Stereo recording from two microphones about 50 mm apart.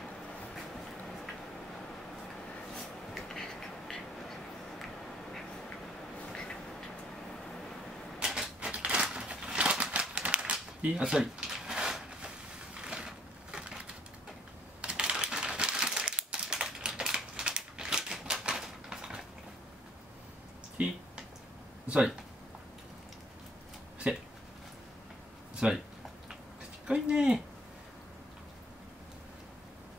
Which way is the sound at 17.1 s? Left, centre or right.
Centre.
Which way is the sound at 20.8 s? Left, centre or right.
Right.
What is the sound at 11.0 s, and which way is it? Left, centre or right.
Speech, centre.